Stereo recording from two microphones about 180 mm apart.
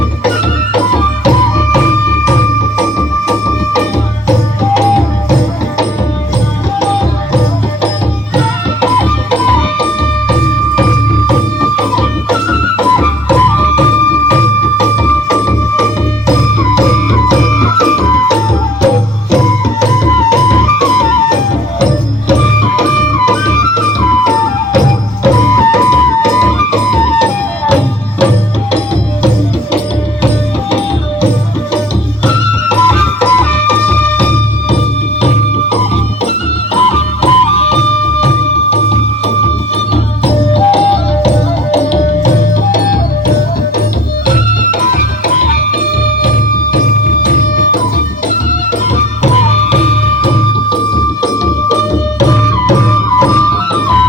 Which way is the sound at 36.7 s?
35° left (ahead or behind).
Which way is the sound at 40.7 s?
35° left (ahead or behind).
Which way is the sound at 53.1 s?
15° left (ahead or behind).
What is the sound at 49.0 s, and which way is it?
Music, 40° left (ahead or behind).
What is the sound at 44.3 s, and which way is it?
Music, 50° left (ahead or behind).